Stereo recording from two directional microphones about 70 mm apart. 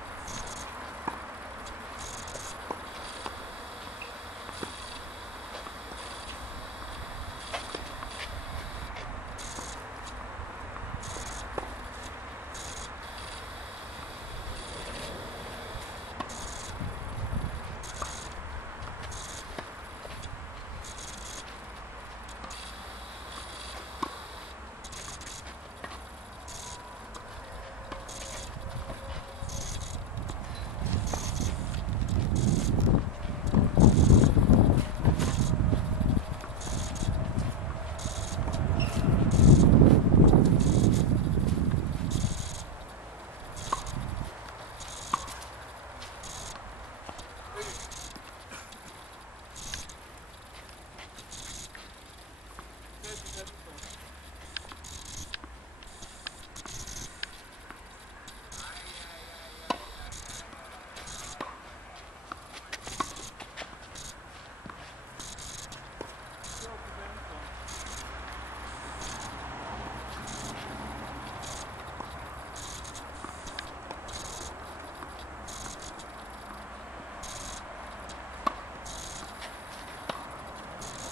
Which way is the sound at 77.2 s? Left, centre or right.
Centre.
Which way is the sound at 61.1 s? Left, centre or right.
Centre.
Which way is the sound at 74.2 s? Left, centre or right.
Centre.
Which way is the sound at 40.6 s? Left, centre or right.
Centre.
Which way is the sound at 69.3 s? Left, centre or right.
Right.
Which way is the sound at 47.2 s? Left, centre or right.
Centre.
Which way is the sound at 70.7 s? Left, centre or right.
Right.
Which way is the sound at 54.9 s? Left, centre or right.
Centre.